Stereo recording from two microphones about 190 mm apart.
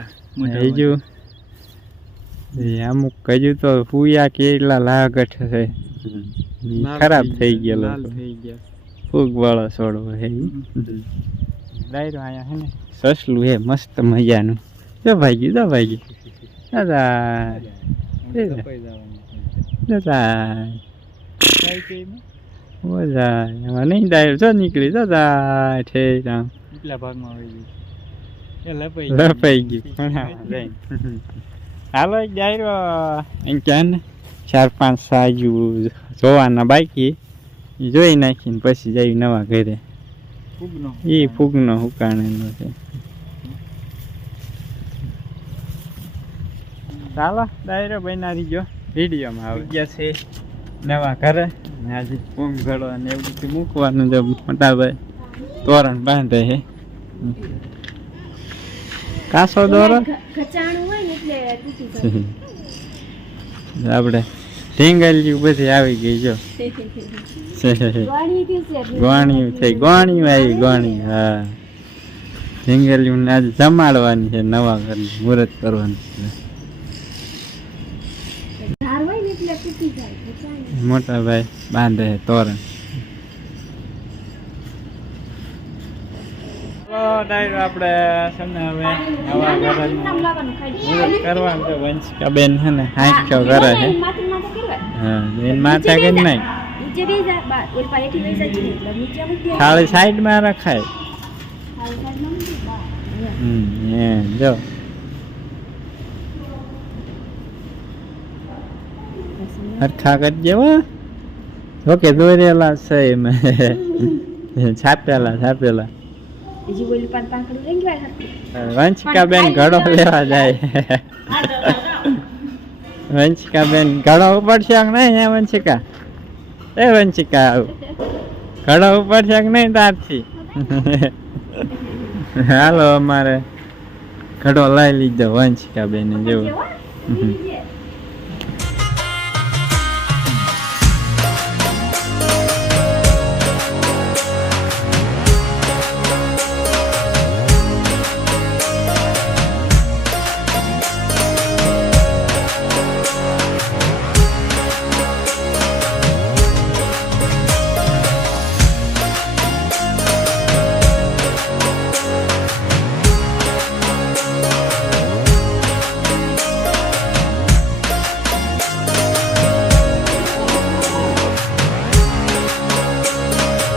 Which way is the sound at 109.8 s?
20° right (ahead or behind).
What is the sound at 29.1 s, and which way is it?
Speech, 10° right (ahead or behind).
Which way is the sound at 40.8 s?
5° right (ahead or behind).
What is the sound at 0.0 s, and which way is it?
Speech, 10° right (ahead or behind).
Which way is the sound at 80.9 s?
5° right (ahead or behind).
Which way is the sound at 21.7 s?
15° right (ahead or behind).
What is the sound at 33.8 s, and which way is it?
Speech, 30° right (ahead or behind).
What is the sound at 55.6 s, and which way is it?
A man's voice, 20° right (ahead or behind).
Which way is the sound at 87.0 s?
5° left (ahead or behind).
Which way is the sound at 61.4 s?
10° right (ahead or behind).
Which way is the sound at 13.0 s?
30° right (ahead or behind).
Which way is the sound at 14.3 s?
5° right (ahead or behind).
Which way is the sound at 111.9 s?
20° right (ahead or behind).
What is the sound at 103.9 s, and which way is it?
Speech, 15° right (ahead or behind).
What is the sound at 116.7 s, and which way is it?
Speech, 40° left (ahead or behind).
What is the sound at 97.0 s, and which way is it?
A woman's voice, 40° left (ahead or behind).